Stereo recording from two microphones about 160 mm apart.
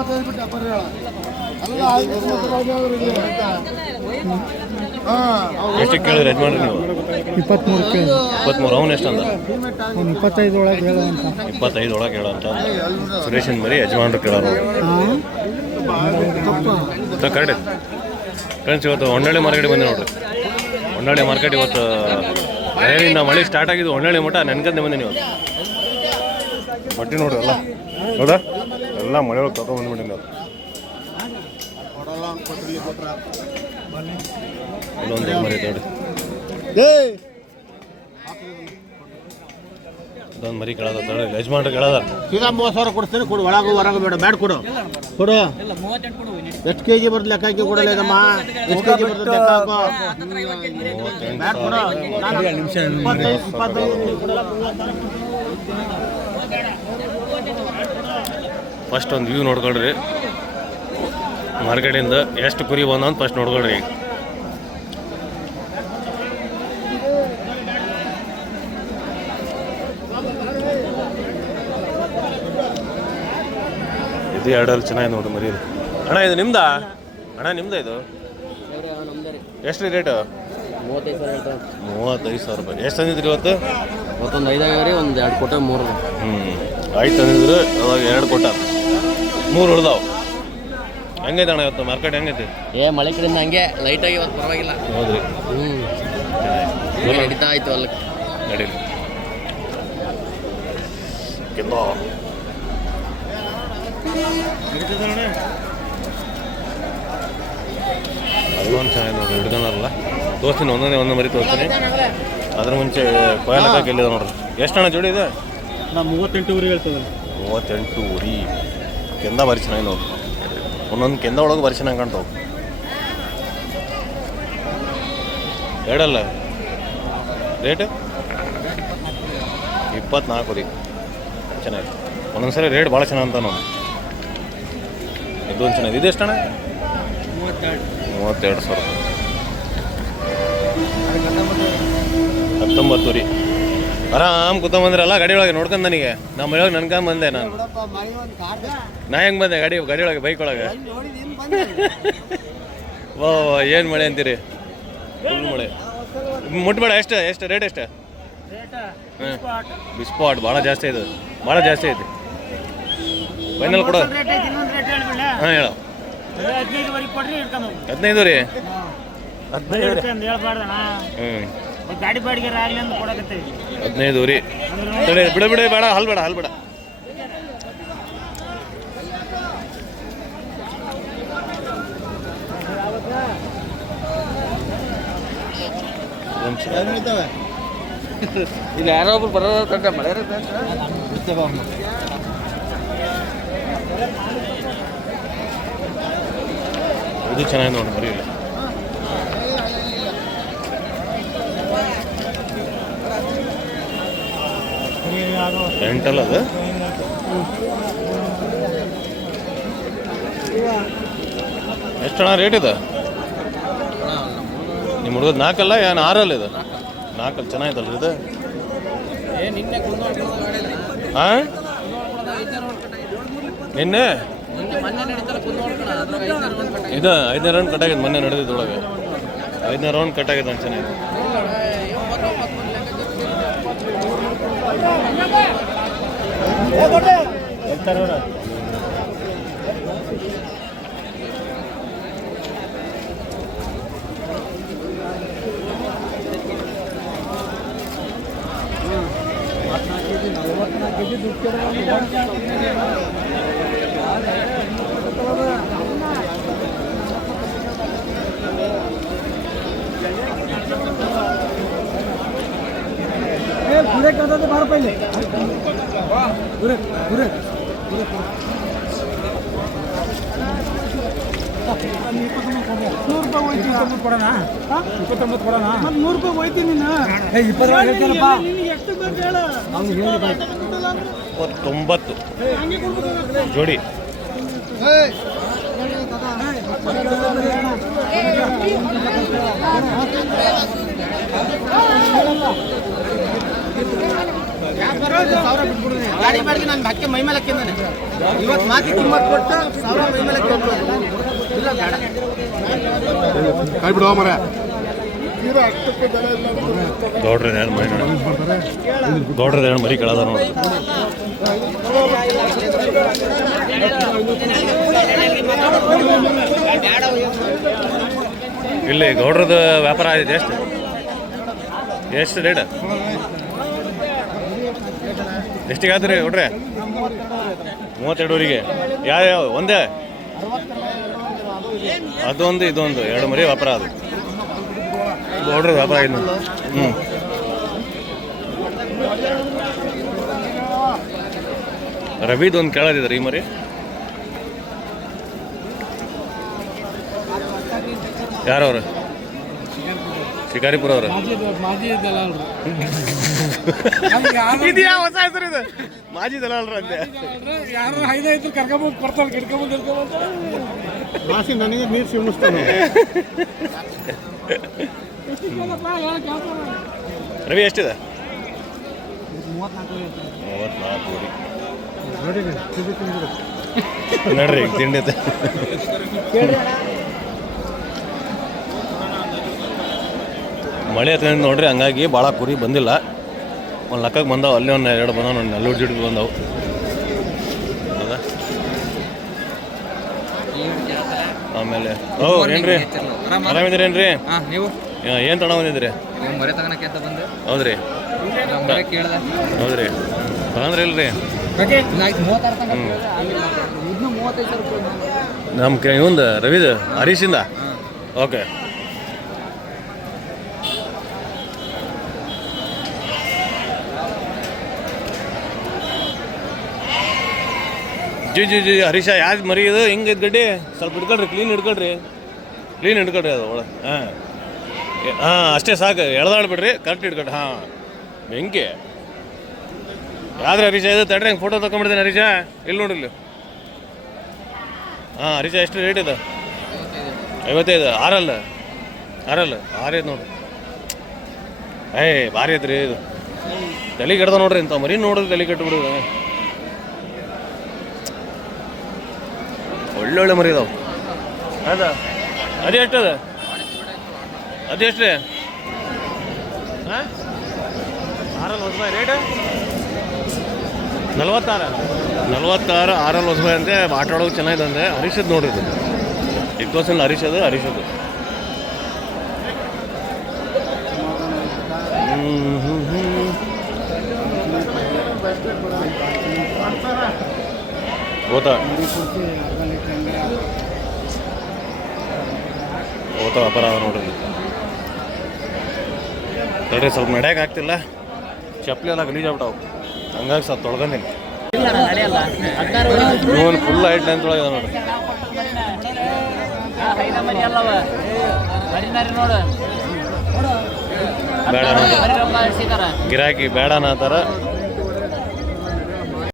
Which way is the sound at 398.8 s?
85° right.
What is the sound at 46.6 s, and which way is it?
Speech, 25° left (ahead or behind).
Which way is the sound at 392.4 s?
75° right (ahead or behind).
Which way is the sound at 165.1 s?
Centre (ahead or behind).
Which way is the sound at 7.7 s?
35° right (ahead or behind).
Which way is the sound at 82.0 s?
5° right (ahead or behind).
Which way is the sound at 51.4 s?
5° right (ahead or behind).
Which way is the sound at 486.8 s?
5° right (ahead or behind).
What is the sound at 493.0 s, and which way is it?
Speech, 5° right (ahead or behind).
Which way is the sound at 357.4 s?
90° right.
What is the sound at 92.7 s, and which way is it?
Speech, 40° right (ahead or behind).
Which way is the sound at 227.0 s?
10° right (ahead or behind).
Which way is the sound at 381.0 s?
Centre (ahead or behind).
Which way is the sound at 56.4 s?
60° right (ahead or behind).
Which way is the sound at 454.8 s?
Centre (ahead or behind).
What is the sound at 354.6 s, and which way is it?
A man's voice, 5° right (ahead or behind).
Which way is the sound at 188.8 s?
40° right (ahead or behind).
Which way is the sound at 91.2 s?
5° right (ahead or behind).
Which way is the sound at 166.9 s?
Centre (ahead or behind).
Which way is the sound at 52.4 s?
75° right (ahead or behind).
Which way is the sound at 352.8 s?
10° right (ahead or behind).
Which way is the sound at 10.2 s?
70° right (ahead or behind).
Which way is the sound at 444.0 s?
5° right (ahead or behind).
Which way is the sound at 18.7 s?
5° right (ahead or behind).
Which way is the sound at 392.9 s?
90° right.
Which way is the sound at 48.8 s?
25° right (ahead or behind).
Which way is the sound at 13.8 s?
20° right (ahead or behind).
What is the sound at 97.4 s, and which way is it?
Speech, 65° right (ahead or behind).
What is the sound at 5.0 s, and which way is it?
Speech, 20° right (ahead or behind).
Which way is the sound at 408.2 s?
10° right (ahead or behind).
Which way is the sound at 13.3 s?
Centre (ahead or behind).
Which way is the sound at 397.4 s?
10° right (ahead or behind).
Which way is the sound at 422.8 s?
Centre (ahead or behind).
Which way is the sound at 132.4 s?
Centre (ahead or behind).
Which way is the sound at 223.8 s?
5° right (ahead or behind).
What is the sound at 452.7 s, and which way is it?
A man's voice, 10° right (ahead or behind).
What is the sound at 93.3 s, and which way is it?
Speech, 65° right (ahead or behind).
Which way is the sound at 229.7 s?
Centre (ahead or behind).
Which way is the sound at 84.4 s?
45° right (ahead or behind).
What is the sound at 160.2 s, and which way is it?
Speech, 5° right (ahead or behind).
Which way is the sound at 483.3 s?
10° right (ahead or behind).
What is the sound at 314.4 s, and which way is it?
Speech, 50° right (ahead or behind).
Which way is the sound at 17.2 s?
10° right (ahead or behind).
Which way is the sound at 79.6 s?
Centre (ahead or behind).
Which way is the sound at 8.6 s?
5° right (ahead or behind).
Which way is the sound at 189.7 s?
20° right (ahead or behind).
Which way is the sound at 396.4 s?
85° right.